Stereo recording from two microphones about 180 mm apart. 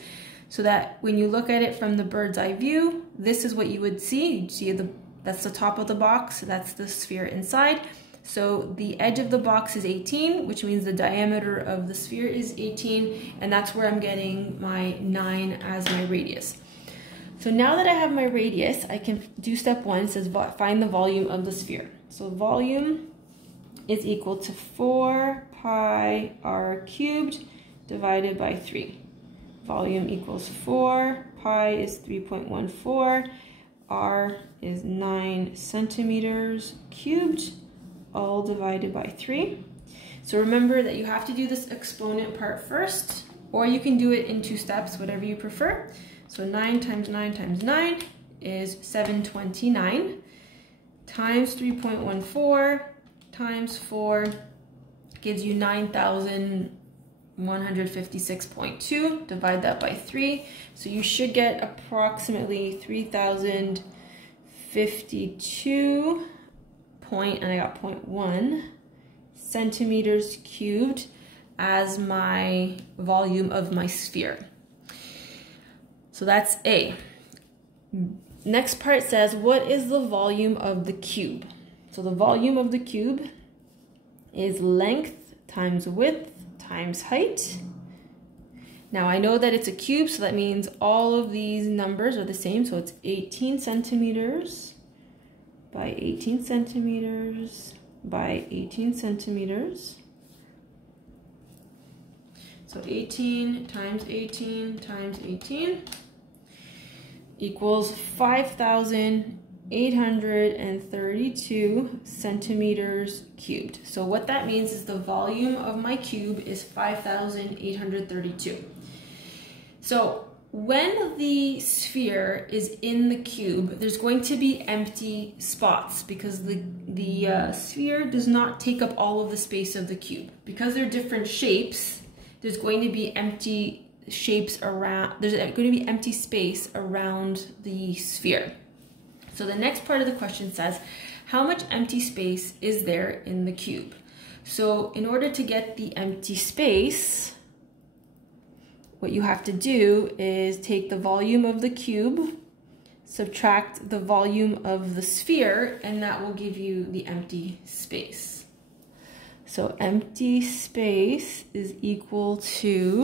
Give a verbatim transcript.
So that when you look at it from the bird's eye view, this is what you would see. You see the, that's the top of the box, that's the sphere inside. So the edge of the box is eighteen, which means the diameter of the sphere is eighteen, and that's where I'm getting my nine as my radius. So now that I have my radius, I can do step one. It says find the volume of the sphere. So volume is equal to four pi r cubed divided by three. Volume equals four, pi is three point one four, r is nine centimeters cubed, all divided by three. So remember that you have to do this exponent part first, or you can do it in two steps, whatever you prefer. So nine times nine times nine is seven hundred twenty-nine, times three point one four times four gives you nine thousand one hundred fifty-six point two. Divide that by three, so you should get approximately three thousand fifty-two point, and I got zero point one centimeters cubed as my volume of my sphere. So that's A. Next part says, what is the volume of the cube? So the volume of the cube is length times width times height. Now I know that it's a cube, so that means all of these numbers are the same. So it's eighteen centimeters by eighteen centimeters by eighteen centimeters. So eighteen times eighteen times eighteen equals five thousand eight hundred thirty-two centimeters cubed. So what that means is the volume of my cube is five thousand eight hundred thirty-two. So when the sphere is in the cube, there's going to be empty spots because the, the uh, sphere does not take up all of the space of the cube. Because they're different shapes, there's going to be empty shapes around, there's going to be empty space around the sphere. So the next part of the question says, how much empty space is there in the cube? So in order to get the empty space, what you have to do is take the volume of the cube, subtract the volume of the sphere, and that will give you the empty space. So empty space is equal to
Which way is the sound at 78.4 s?
45° right (ahead or behind).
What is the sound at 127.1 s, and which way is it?
Speech, 60° right (ahead or behind).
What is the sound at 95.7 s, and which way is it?
A woman's voice, 40° right (ahead or behind).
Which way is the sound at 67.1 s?
60° right (ahead or behind).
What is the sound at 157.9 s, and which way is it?
A woman's voice, 55° right (ahead or behind).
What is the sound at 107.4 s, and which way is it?
A woman's voice, 40° right (ahead or behind).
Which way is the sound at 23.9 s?
35° right (ahead or behind).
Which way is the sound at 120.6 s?
55° right (ahead or behind).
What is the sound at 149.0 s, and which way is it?
Speech, 45° right (ahead or behind).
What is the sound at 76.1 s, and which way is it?
Speech, 60° right (ahead or behind).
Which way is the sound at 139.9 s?
60° right (ahead or behind).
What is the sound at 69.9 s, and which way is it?
A woman's voice, 45° right (ahead or behind).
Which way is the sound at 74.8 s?
60° right (ahead or behind).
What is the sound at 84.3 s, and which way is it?
Speech, 45° right (ahead or behind).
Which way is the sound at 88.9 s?
50° right (ahead or behind).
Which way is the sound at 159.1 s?
40° right (ahead or behind).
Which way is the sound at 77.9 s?
55° right (ahead or behind).